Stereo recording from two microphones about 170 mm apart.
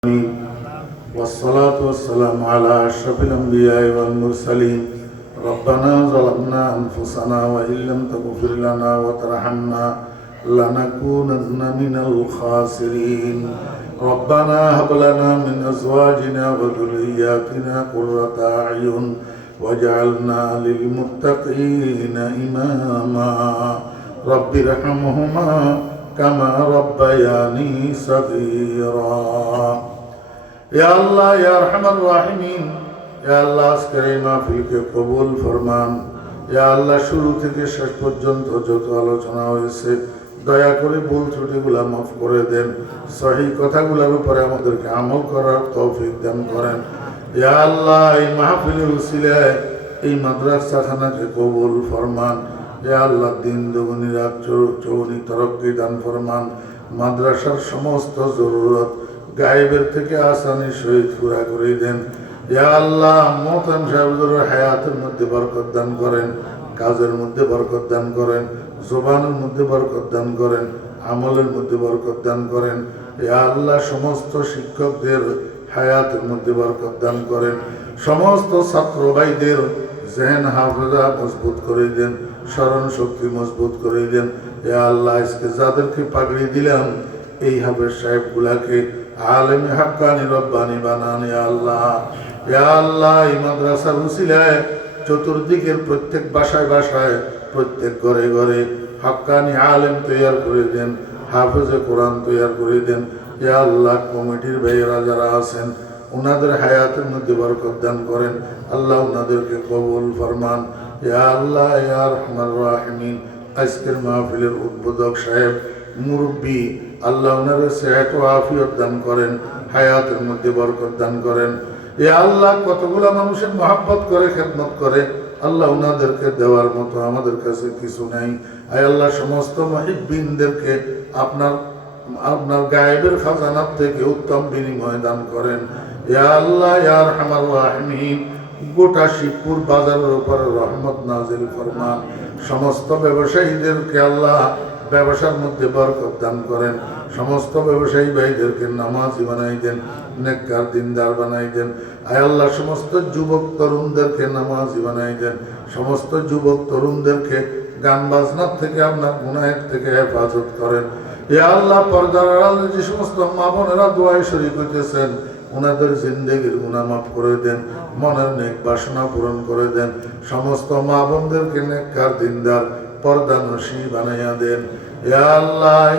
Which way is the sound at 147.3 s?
35° right (ahead or behind).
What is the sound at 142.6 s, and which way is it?
A man's voice, 35° right (ahead or behind).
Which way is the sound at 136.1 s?
35° right (ahead or behind).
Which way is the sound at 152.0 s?
35° right (ahead or behind).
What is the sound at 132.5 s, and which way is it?
A man's voice, 35° right (ahead or behind).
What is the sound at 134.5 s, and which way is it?
A man's voice, 35° right (ahead or behind).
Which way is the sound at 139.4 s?
35° right (ahead or behind).